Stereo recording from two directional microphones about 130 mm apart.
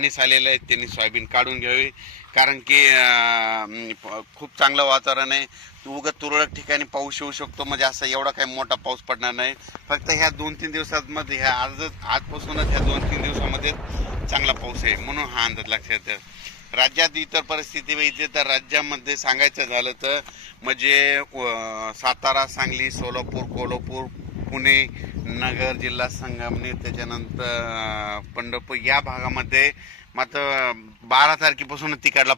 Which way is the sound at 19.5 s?
65° right (ahead or behind).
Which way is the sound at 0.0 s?
65° right (ahead or behind).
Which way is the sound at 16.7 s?
25° right (ahead or behind).